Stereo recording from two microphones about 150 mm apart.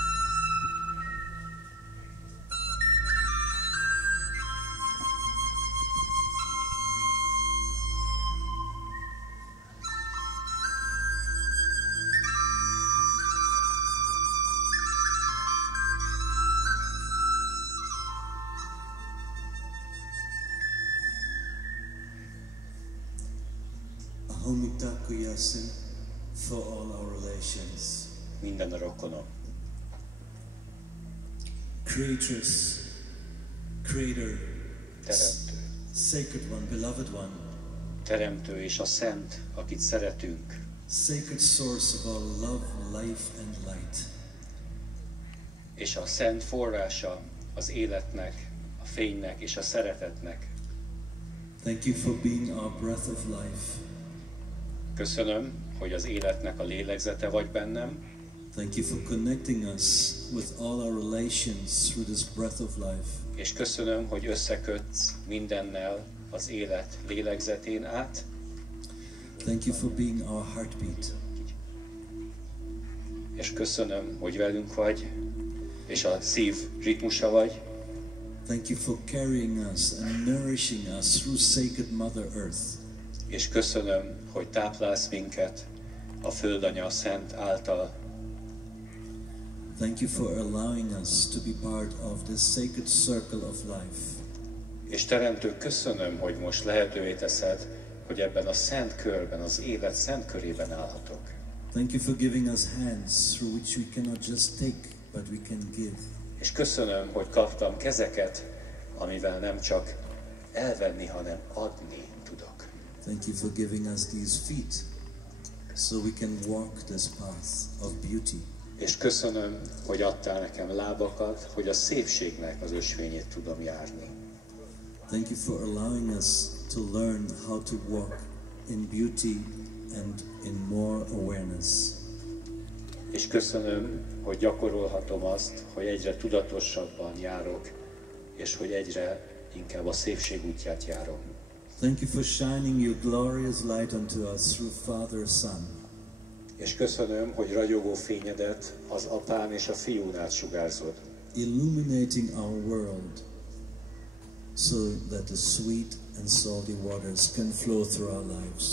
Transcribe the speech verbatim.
For all our relations. みんなのロコの Creatress, Creator, Sacred One, Beloved One. Teremtő és a Szent, akit szeretünk. Sacred Source of all love, life and light. És a Szent forrása az életnek, a fénynek és a szeretetnek. Thank you for being our breath of life. Köszönöm, hogy az életnek a lélegzete vagy bennem. Thank you for connecting us with all our relations through this breath of life. És köszönöm, hogy összekötsz mindennel az élet lélegzetén át. Thank you for being our heartbeat. És köszönöm, hogy velünk vagy, és a szív ritmusa vagy. Thank you for carrying us and nourishing us through sacred Mother Earth. És köszönöm, hogy táplálsz minket a Földanya Szent által. Thank you for allowing us to be part of this sacred circle of life. És Teremtő, köszönöm, hogy most lehetővé teszed, hogy ebben a szent körben, az élet szent körében állhatok. Thank you for giving us hands through which we cannot just take, but we can give. És köszönöm, hogy kaptam kezeket, amivel nem csak elvenni, hanem adni tudok. Thank you for giving us these feet, so we can walk this path of beauty. És köszönöm, hogy adtál nekem lábakat, hogy a szépségnek az ösvényét tudom járni. Thank you for allowing us to learn how to walk in beauty and in more awareness. És köszönöm, hogy gyakorolhatom azt, hogy egyre tudatosabban járok, és hogy egyre inkább a szépség útját járom. Thank you for shining your glorious light onto us through Father, Son. És köszönöm, hogy ragyogó fényedet az Apán és a Fiún át sugárzod. Illuminating our world, so that the sweet and salty waters can flow through our lives.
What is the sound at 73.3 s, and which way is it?
A man's voice, centre (ahead or behind).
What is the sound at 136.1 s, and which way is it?
A man's voice, 10° left (ahead or behind).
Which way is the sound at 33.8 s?
10° right (ahead or behind).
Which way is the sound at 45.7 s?
5° right (ahead or behind).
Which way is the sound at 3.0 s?
15° right (ahead or behind).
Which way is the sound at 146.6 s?
20° right (ahead or behind).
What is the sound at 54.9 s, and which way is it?
Speech, 5° right (ahead or behind).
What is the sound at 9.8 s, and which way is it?
Music, 20° right (ahead or behind).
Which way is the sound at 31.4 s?
15° right (ahead or behind).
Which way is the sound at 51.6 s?
5° right (ahead or behind).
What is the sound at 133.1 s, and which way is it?
Speech, 15° left (ahead or behind).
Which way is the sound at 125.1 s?
20° left (ahead or behind).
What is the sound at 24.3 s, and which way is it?
Speech, 20° right (ahead or behind).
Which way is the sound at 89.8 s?
5° left (ahead or behind).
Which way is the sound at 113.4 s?
20° left (ahead or behind).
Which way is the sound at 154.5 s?
20° right (ahead or behind).